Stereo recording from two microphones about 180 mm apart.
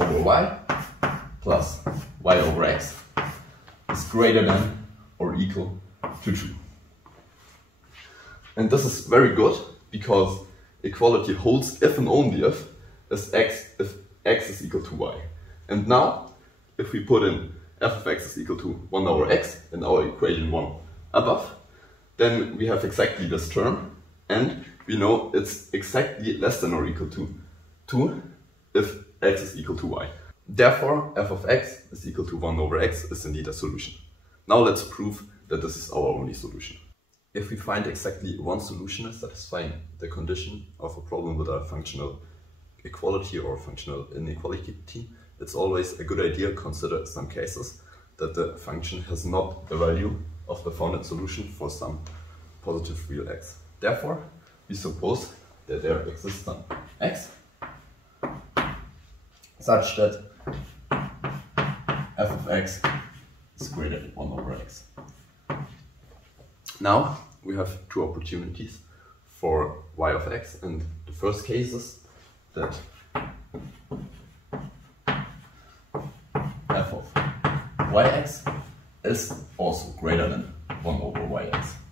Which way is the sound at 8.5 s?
5° left (ahead or behind).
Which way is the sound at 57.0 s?
25° right (ahead or behind).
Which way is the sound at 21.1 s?
10° left (ahead or behind).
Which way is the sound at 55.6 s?
10° right (ahead or behind).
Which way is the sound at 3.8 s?
20° right (ahead or behind).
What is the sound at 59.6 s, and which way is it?
Speech, 20° right (ahead or behind).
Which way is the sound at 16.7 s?
5° left (ahead or behind).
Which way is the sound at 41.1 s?
15° left (ahead or behind).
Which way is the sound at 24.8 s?
5° left (ahead or behind).